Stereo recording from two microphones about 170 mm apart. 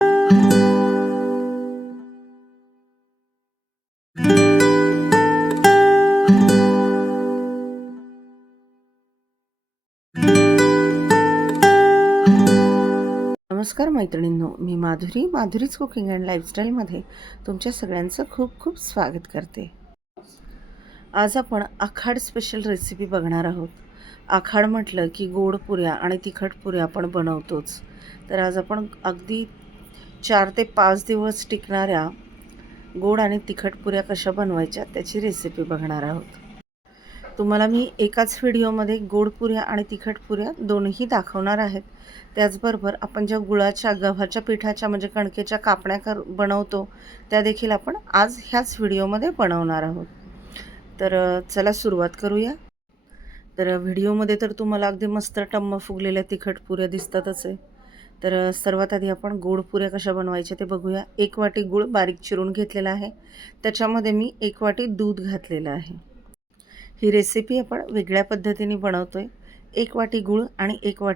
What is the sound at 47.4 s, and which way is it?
Speech, 20° right (ahead or behind).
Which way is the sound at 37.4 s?
20° right (ahead or behind).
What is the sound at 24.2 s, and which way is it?
Speech, 25° right (ahead or behind).